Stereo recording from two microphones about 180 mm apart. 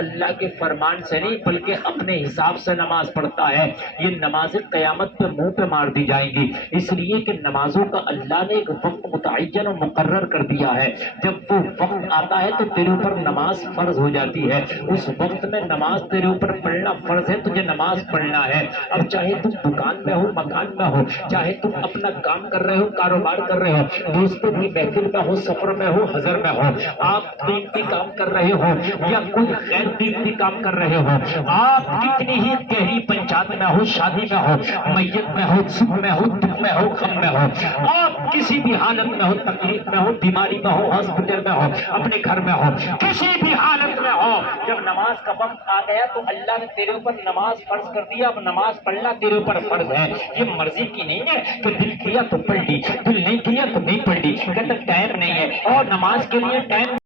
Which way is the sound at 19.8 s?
25° left (ahead or behind).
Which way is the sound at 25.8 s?
25° left (ahead or behind).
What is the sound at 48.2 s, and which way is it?
Speech, 20° left (ahead or behind).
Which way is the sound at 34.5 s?
20° left (ahead or behind).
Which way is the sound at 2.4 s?
25° left (ahead or behind).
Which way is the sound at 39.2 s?
20° left (ahead or behind).